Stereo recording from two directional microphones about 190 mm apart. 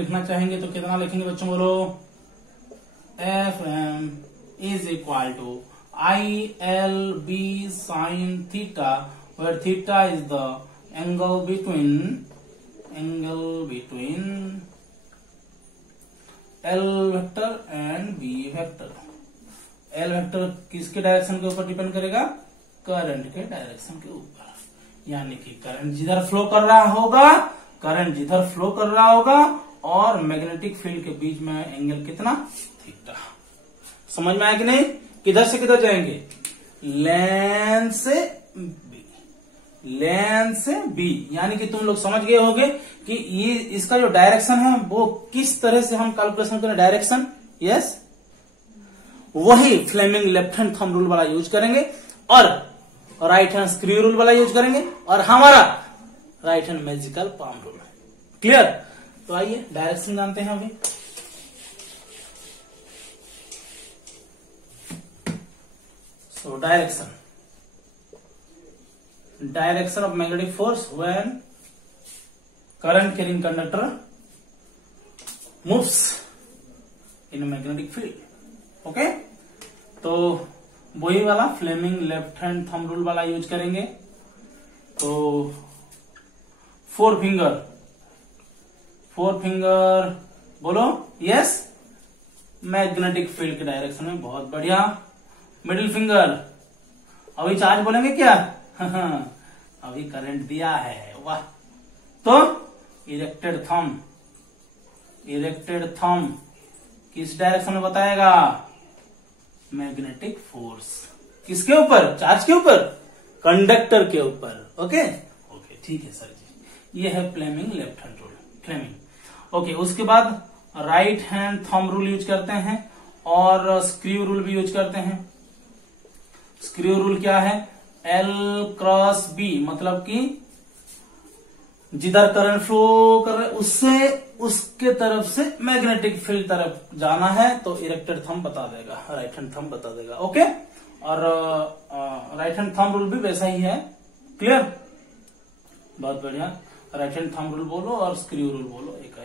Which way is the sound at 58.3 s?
25° right (ahead or behind).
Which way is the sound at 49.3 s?
20° right (ahead or behind).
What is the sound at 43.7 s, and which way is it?
Speech, 15° right (ahead or behind).